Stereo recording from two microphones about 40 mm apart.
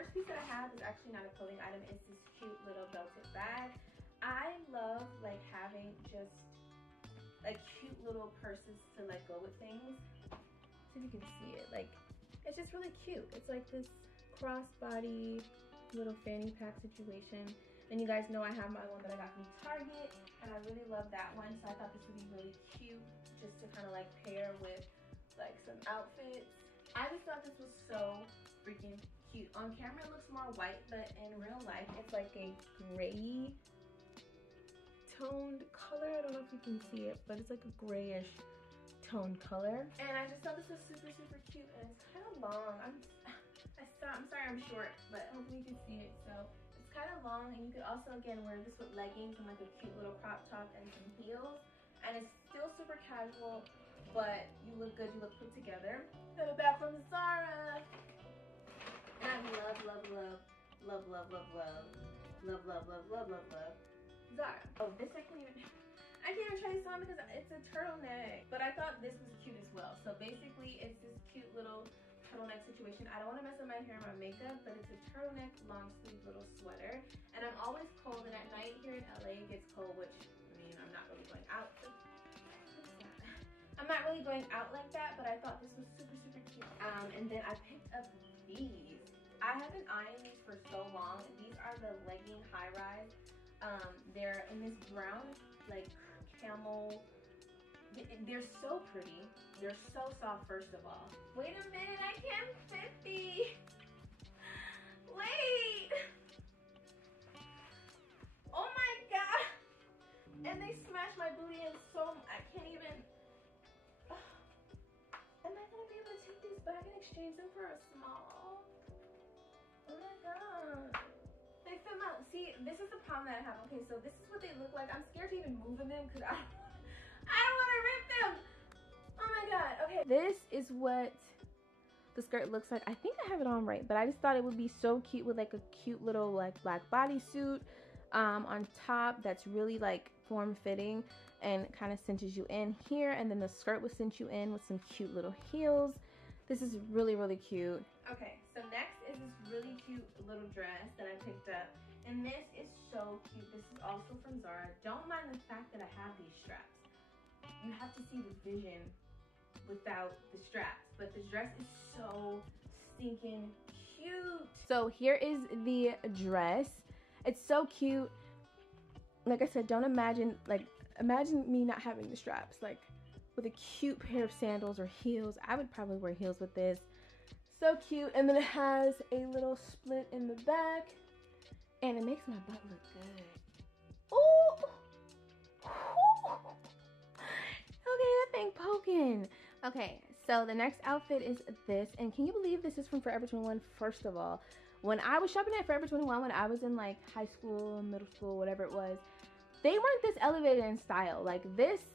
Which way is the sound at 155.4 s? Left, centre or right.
Centre.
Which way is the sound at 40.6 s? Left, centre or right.
Left.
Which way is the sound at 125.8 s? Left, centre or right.
Left.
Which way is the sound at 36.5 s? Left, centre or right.
Centre.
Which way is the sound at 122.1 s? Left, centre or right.
Left.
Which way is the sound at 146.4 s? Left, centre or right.
Right.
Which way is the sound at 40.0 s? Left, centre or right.
Left.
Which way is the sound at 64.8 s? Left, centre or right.
Left.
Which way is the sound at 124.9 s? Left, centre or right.
Left.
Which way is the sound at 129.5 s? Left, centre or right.
Left.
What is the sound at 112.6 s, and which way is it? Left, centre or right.
Music, left.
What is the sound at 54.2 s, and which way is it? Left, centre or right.
A woman's voice, left.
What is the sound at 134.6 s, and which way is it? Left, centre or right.
A woman's voice, right.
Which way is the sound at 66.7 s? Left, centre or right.
Left.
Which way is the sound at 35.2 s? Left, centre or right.
Centre.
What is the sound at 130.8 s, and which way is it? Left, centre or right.
Speech, centre.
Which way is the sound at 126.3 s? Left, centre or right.
Left.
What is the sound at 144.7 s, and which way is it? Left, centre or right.
A woman's voice, right.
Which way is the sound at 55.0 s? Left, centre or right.
Left.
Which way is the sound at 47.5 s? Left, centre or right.
Left.